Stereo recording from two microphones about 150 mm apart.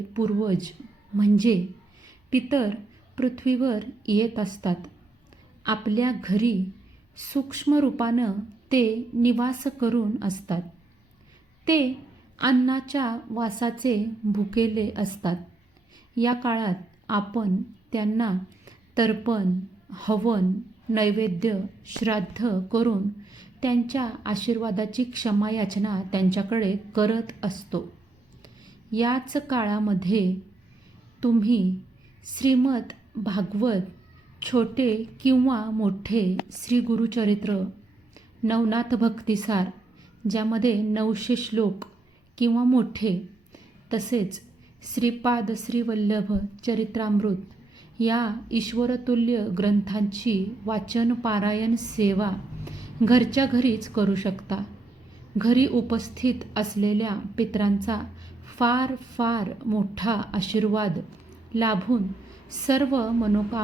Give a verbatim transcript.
पूर्वज म्हणजे पितर पृथ्वीवर येत असतात. आपल्या घरी सूक्ष्म रूपानं ते निवास करून असतात. ते अन्नाच्या वासाचे भुकेले असतात. या काळात आपण त्यांना तर्पण, हवन, नैवेद्य, श्राद्ध करून त्यांच्या आशीर्वादाची क्षमायाचना त्यांच्याकडे करत असतो. याच काळामध्ये तुम्ही श्रीमद भागवत, छोटे किंवा मोठे श्री गुरुचरित्र, नवनाथ भक्तिसार ज्यामध्ये नऊशे श्लोक किंवा मोठे, तसेच श्रीपाद श्रीवल्लभ चरित्रामृत या ईश्वरतुल्य ग्रंथांची वाचन पारायण सेवा घरच्या घरीच करू शकता. घरी उपस्थित असलेल्या पितरांचा फार फार मोठा आशीर्वाद लाभून सर्व मनोकामना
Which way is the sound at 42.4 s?
20° right (ahead or behind).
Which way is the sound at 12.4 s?
25° right (ahead or behind).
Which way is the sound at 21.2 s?
20° right (ahead or behind).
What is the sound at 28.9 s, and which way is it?
A woman's voice, 25° right (ahead or behind).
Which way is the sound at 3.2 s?
20° right (ahead or behind).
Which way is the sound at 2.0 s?
20° right (ahead or behind).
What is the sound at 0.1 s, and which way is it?
A woman's voice, 25° right (ahead or behind).